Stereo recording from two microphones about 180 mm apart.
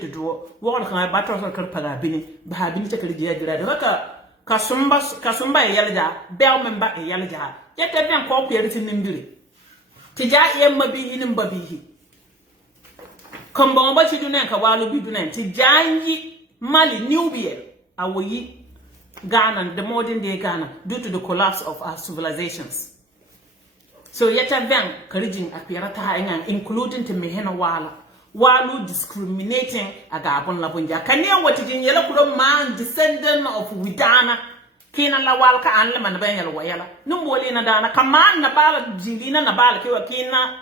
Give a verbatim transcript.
do won kan ba to kar paga bini ba bini ta kar giya gira da haka kasumba kasumba yalja bel memba yalja yete ben ko ko yeri nimdiri tija yemma bi hinin babihi kombo ba ci dunen ka walu bi dunen tijanyi mali nubia awoyi Ghana, the modern day Ghana, due to the collapse of our civilizations. So yeta ben karijin apirata haingan, including to mehena wala. Walu discriminating agabon labunja. Kanya watijin yela kudo man descendant of Widana. Kina la walka anle man ben yela wayala. Numboli na dana kaman na bala jilina na bala kiwa kina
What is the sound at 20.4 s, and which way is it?
A woman's voice, 15° left (ahead or behind).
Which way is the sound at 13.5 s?
20° left (ahead or behind).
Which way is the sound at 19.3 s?
15° left (ahead or behind).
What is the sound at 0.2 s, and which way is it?
Speech, 15° left (ahead or behind).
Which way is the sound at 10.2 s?
15° left (ahead or behind).